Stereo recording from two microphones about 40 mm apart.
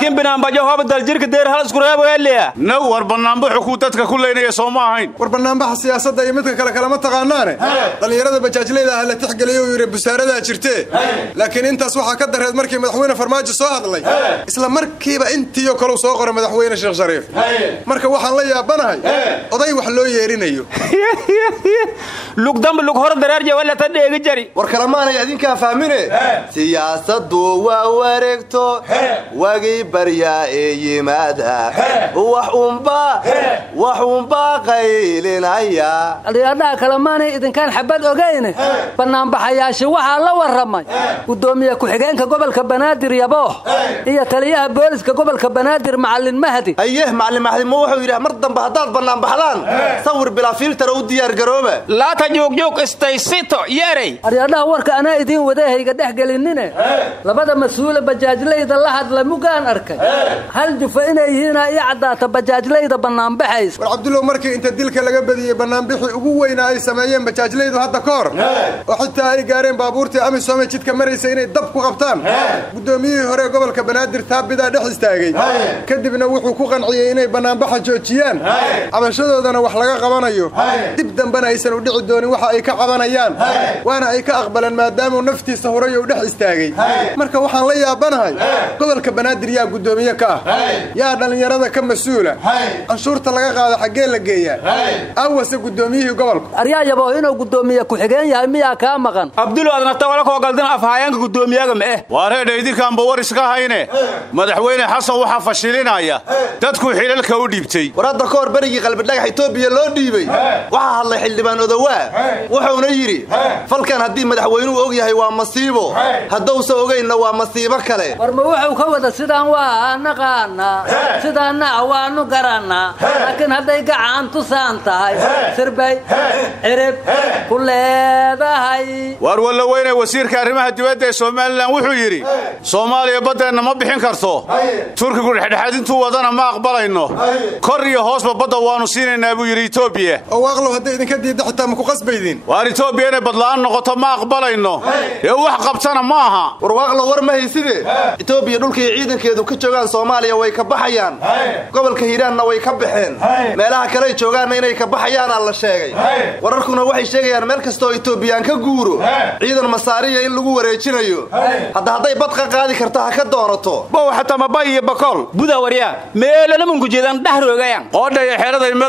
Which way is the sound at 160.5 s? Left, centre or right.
Left.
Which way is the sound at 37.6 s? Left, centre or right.
Left.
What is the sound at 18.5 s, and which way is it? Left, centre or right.
A man's voice, centre.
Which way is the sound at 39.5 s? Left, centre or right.
Centre.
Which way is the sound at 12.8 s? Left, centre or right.
Centre.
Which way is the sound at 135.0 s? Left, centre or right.
Centre.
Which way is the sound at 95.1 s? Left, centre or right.
Left.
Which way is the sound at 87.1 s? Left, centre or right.
Left.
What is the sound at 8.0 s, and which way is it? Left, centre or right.
A man's voice, centre.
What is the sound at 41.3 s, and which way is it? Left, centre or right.
A man's voice, left.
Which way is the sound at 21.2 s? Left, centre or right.
Centre.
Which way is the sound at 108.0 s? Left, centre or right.
Centre.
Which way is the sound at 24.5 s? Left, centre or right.
Right.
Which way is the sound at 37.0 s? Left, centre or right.
Left.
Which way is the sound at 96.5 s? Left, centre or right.
Left.